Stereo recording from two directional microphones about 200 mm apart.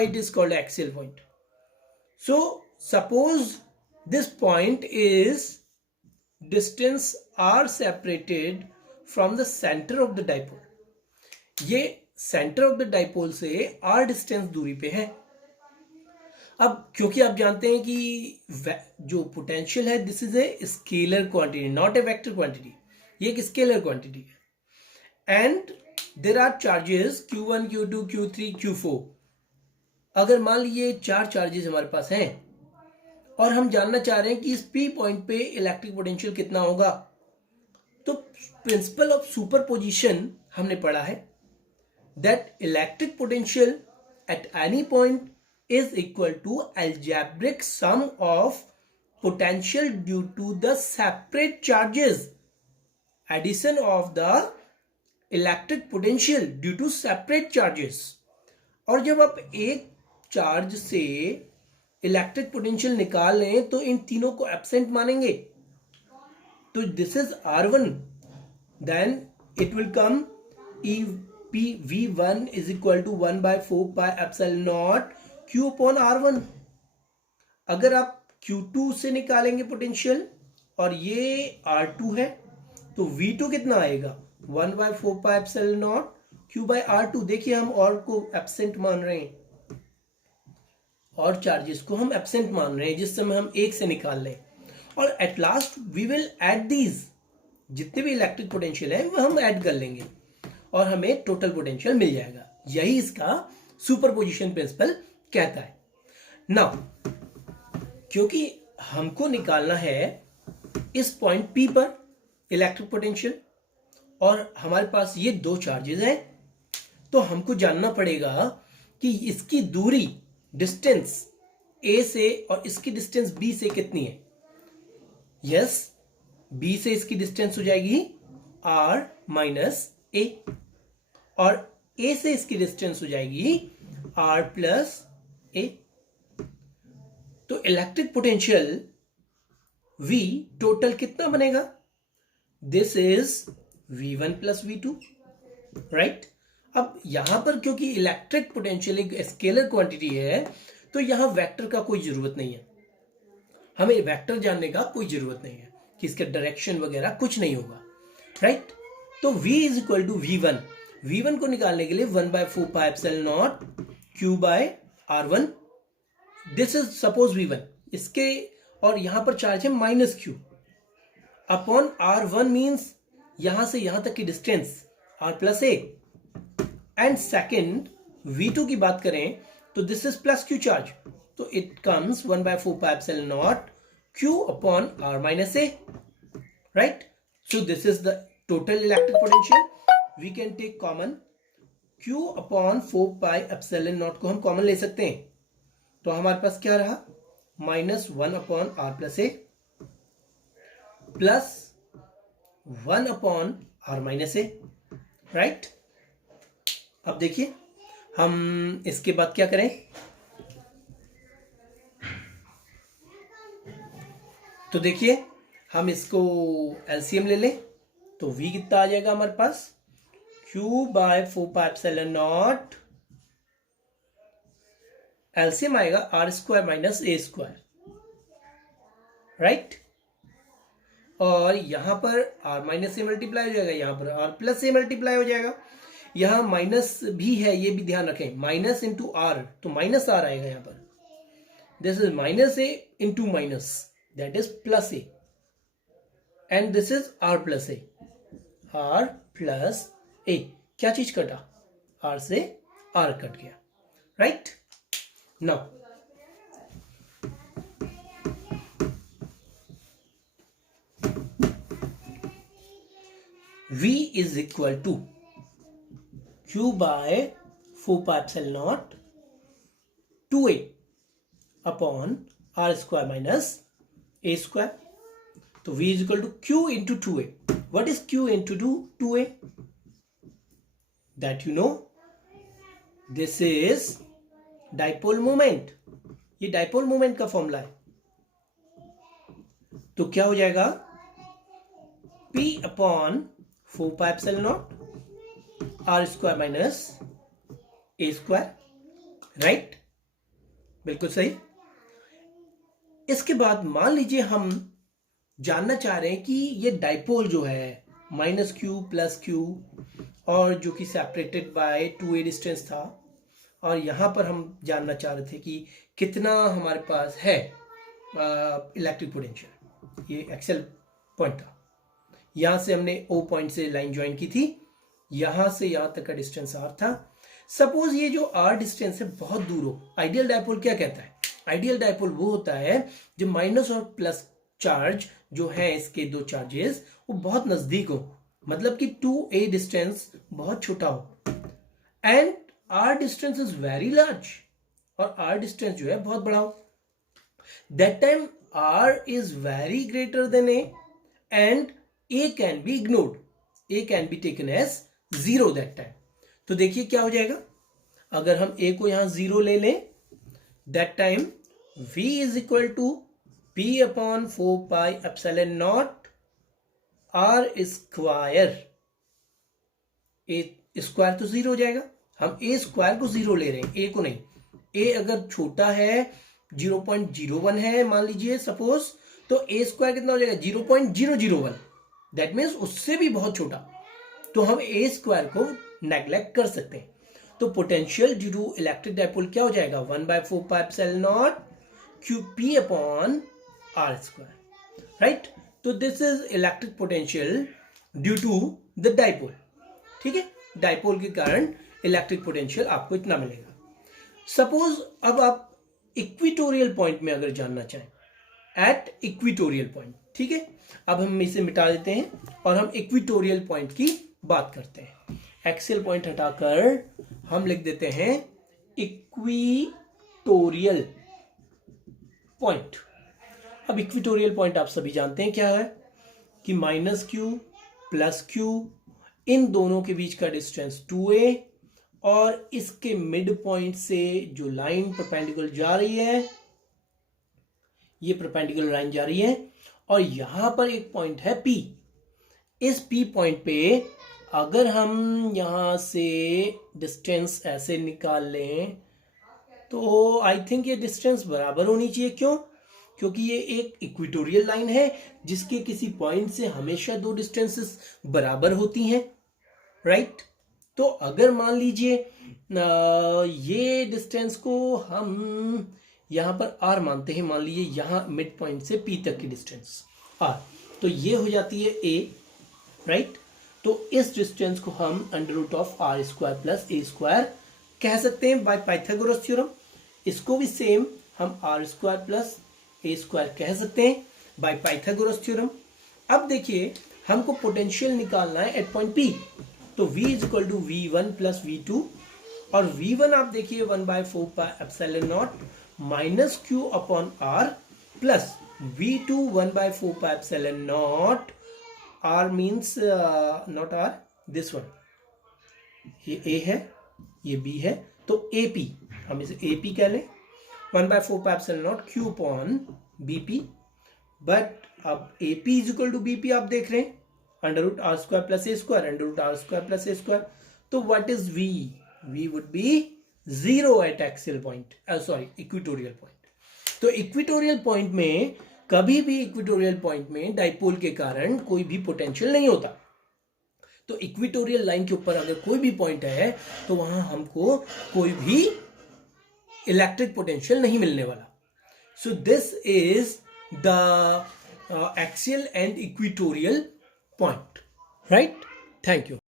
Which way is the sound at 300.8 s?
50° left (ahead or behind).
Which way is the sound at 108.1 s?
45° left (ahead or behind).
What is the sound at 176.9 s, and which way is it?
Speech, 45° left (ahead or behind).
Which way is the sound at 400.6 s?
50° left (ahead or behind).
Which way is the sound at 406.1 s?
40° left (ahead or behind).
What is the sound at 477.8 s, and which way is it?
Speech, 40° left (ahead or behind).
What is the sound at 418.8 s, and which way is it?
A child's voice, 30° left (ahead or behind).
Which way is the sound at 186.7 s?
50° left (ahead or behind).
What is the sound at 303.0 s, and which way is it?
Speech, 50° left (ahead or behind).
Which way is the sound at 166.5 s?
50° left (ahead or behind).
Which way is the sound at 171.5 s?
45° left (ahead or behind).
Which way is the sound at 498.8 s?
45° left (ahead or behind).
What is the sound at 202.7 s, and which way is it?
Speech, 50° left (ahead or behind).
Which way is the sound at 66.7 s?
45° left (ahead or behind).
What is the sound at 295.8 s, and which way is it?
Speech, 45° left (ahead or behind).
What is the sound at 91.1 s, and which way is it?
Speech, 45° left (ahead or behind).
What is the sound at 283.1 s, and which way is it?
Speech, 45° left (ahead or behind).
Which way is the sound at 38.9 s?
55° left (ahead or behind).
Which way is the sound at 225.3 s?
50° left (ahead or behind).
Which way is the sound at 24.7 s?
50° left (ahead or behind).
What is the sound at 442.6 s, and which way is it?
Speech, 50° left (ahead or behind).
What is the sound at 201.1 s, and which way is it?
Speech, 50° left (ahead or behind).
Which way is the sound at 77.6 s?
45° left (ahead or behind).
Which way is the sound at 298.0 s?
45° left (ahead or behind).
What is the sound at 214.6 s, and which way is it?
A child's voice, 50° left (ahead or behind).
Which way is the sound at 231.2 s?
50° left (ahead or behind).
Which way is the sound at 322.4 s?
50° left (ahead or behind).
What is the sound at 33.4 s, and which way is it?
Speech, 50° left (ahead or behind).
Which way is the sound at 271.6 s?
40° left (ahead or behind).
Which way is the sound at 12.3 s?
50° left (ahead or behind).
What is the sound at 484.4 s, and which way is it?
Speech, 50° left (ahead or behind).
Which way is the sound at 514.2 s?
45° left (ahead or behind).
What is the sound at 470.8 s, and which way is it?
Mantra, 35° left (ahead or behind).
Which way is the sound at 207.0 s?
50° left (ahead or behind).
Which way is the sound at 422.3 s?
30° left (ahead or behind).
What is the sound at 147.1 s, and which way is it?
Speech, 50° left (ahead or behind).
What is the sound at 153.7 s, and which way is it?
Speech, 50° left (ahead or behind).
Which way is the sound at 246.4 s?
45° left (ahead or behind).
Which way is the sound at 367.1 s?
45° left (ahead or behind).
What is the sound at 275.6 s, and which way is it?
Speech, 40° left (ahead or behind).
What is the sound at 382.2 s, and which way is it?
Speech, 50° left (ahead or behind).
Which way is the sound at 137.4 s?
50° left (ahead or behind).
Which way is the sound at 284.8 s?
45° left (ahead or behind).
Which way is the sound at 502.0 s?
45° left (ahead or behind).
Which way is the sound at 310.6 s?
50° left (ahead or behind).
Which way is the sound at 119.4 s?
50° left (ahead or behind).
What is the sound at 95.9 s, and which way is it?
Speech, 45° left (ahead or behind).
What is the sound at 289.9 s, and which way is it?
Speech, 40° left (ahead or behind).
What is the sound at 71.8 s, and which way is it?
Speech, 45° left (ahead or behind).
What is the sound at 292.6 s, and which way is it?
Speech, 45° left (ahead or behind).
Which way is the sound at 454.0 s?
40° left (ahead or behind).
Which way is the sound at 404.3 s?
50° left (ahead or behind).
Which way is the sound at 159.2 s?
40° left (ahead or behind).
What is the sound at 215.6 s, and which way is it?
Speech, 50° left (ahead or behind).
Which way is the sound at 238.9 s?
50° left (ahead or behind).